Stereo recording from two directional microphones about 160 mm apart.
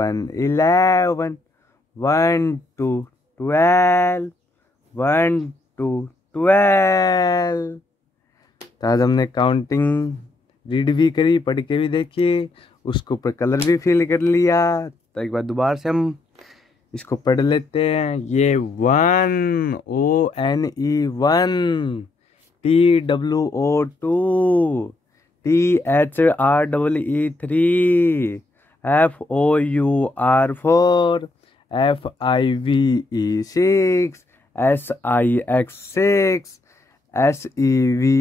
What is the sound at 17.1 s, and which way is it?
Speech, 25° left (ahead or behind).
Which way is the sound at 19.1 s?
60° left (ahead or behind).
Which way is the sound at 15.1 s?
Centre (ahead or behind).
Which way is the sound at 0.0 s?
20° left (ahead or behind).